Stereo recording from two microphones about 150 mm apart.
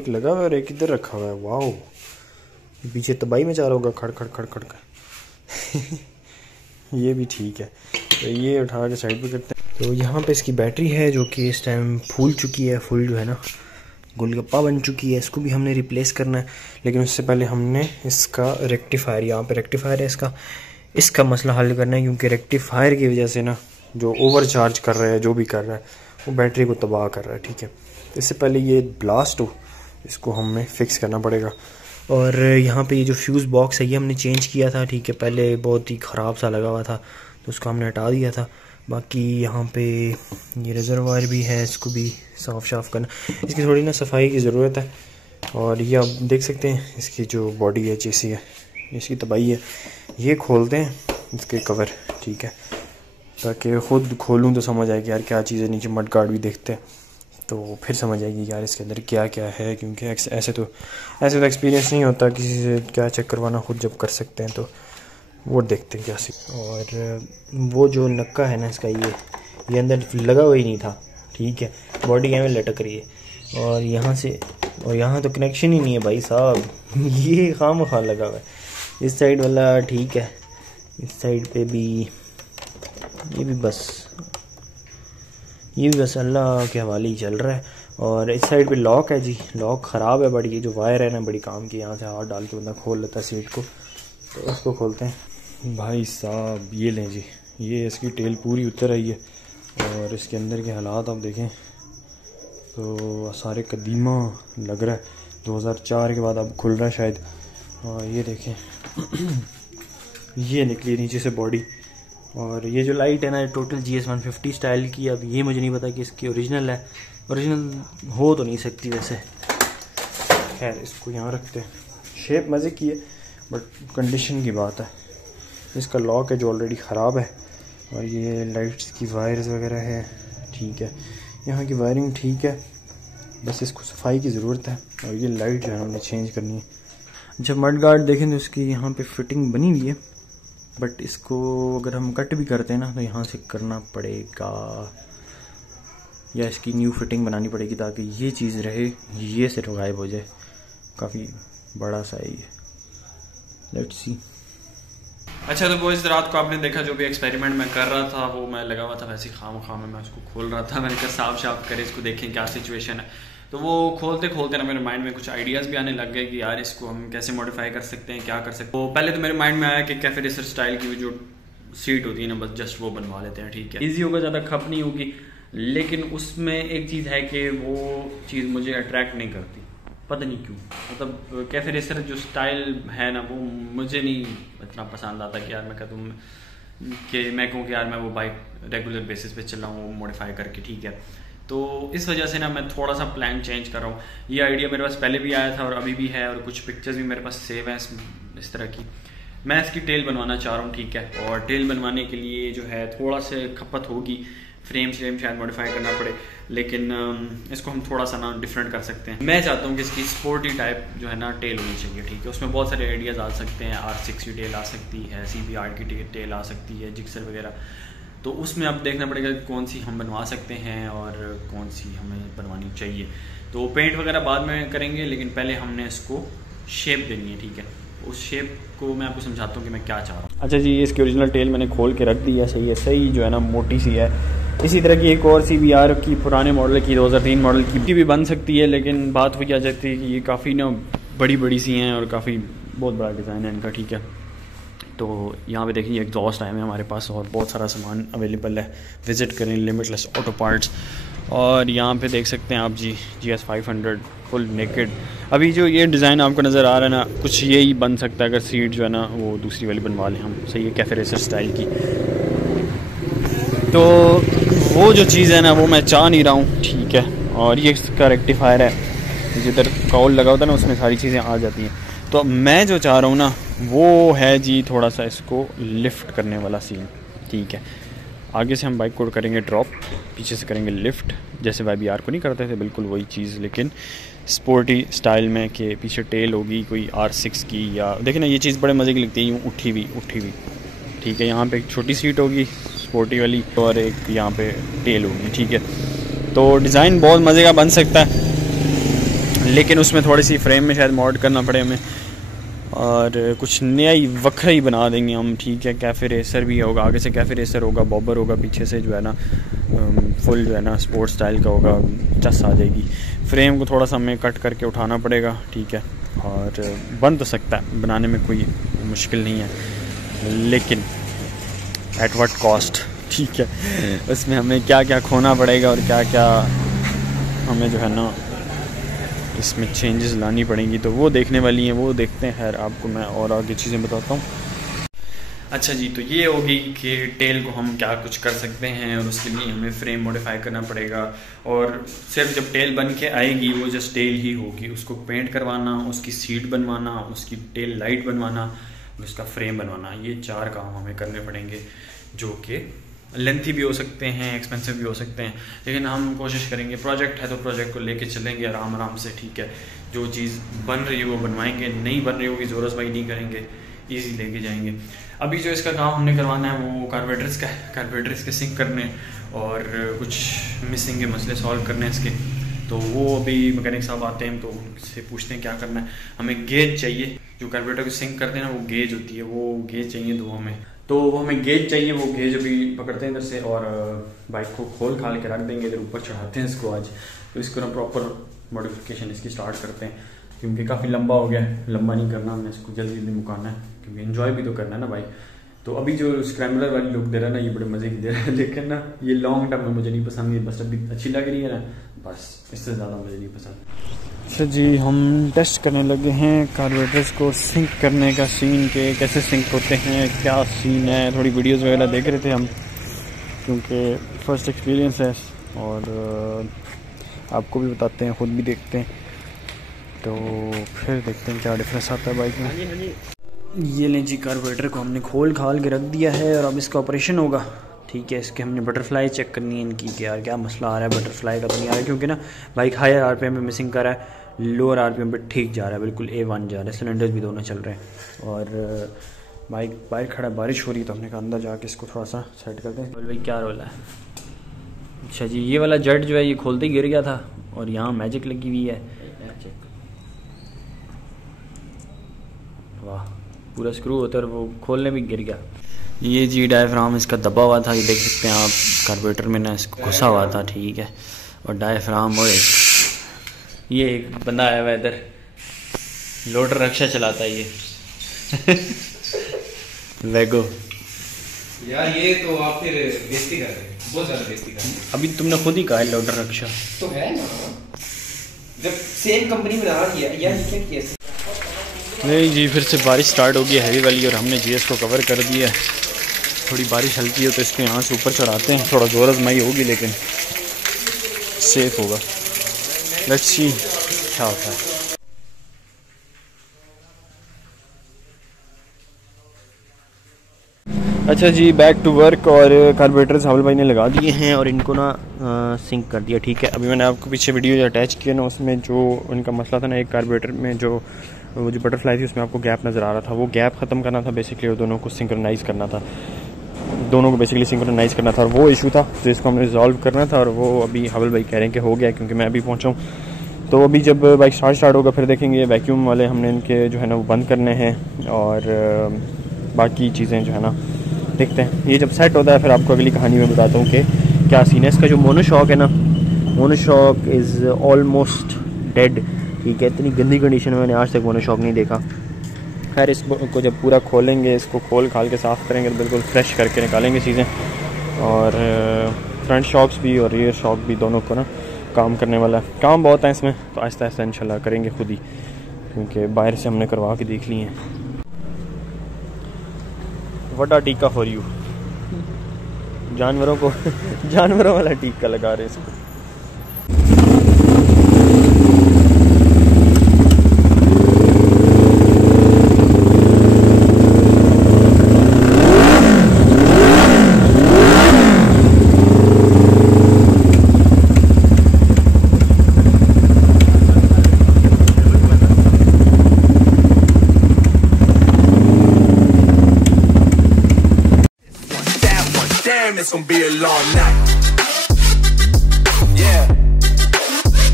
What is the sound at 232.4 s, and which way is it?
A man's voice, 25° left (ahead or behind).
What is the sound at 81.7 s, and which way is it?
Speech, centre (ahead or behind).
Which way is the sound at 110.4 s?
Centre (ahead or behind).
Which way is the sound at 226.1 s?
20° right (ahead or behind).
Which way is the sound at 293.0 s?
5° left (ahead or behind).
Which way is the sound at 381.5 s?
10° left (ahead or behind).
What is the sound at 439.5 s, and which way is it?
A man's voice, 10° right (ahead or behind).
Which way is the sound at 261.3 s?
5° left (ahead or behind).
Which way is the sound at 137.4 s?
15° left (ahead or behind).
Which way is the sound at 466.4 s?
5° right (ahead or behind).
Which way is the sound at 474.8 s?
5° right (ahead or behind).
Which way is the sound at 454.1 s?
Centre (ahead or behind).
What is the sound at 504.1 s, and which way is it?
Speech, 10° right (ahead or behind).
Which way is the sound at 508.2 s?
20° left (ahead or behind).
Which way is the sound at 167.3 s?
Centre (ahead or behind).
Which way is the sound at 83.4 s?
Centre (ahead or behind).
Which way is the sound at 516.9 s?
10° left (ahead or behind).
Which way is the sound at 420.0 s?
10° left (ahead or behind).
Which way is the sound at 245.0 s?
5° right (ahead or behind).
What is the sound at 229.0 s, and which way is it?
A man's voice, centre (ahead or behind).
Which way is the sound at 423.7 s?
15° right (ahead or behind).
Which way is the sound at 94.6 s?
20° right (ahead or behind).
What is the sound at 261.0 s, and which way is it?
Speech, 20° left (ahead or behind).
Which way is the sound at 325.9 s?
20° right (ahead or behind).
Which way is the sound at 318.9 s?
10° right (ahead or behind).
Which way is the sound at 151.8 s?
15° left (ahead or behind).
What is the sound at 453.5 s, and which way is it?
A man's voice, 5° left (ahead or behind).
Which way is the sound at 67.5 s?
Centre (ahead or behind).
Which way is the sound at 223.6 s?
Centre (ahead or behind).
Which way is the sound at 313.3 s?
5° right (ahead or behind).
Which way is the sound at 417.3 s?
15° left (ahead or behind).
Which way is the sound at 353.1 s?
Centre (ahead or behind).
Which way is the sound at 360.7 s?
Centre (ahead or behind).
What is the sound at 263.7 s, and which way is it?
Speech, 5° left (ahead or behind).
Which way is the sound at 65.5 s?
Centre (ahead or behind).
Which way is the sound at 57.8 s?
10° left (ahead or behind).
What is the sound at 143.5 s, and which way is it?
Speech, 10° left (ahead or behind).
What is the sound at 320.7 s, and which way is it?
Music, 5° left (ahead or behind).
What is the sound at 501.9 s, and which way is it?
A man's voice, 5° left (ahead or behind).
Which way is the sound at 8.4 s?
Centre (ahead or behind).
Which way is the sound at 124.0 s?
10° left (ahead or behind).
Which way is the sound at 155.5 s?
Centre (ahead or behind).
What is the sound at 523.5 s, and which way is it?
A man's voice, 15° left (ahead or behind).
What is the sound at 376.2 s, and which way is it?
A man's voice, 5° left (ahead or behind).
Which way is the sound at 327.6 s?
10° left (ahead or behind).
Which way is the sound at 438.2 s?
15° left (ahead or behind).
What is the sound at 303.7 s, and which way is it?
Speech, 10° left (ahead or behind).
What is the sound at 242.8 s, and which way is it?
Speech, 15° left (ahead or behind).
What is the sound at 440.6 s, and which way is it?
A man's voice, centre (ahead or behind).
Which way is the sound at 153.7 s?
35° left (ahead or behind).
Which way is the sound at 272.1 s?
5° left (ahead or behind).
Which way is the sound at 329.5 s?
Centre (ahead or behind).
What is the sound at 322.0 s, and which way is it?
Speech, 5° left (ahead or behind).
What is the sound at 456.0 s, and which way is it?
Speech, 10° right (ahead or behind).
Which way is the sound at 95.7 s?
5° left (ahead or behind).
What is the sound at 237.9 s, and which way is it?
A man's voice, centre (ahead or behind).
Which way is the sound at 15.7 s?
5° right (ahead or behind).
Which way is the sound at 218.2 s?
5° left (ahead or behind).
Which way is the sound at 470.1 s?
15° right (ahead or behind).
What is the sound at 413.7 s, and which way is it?
Speech, 10° left (ahead or behind).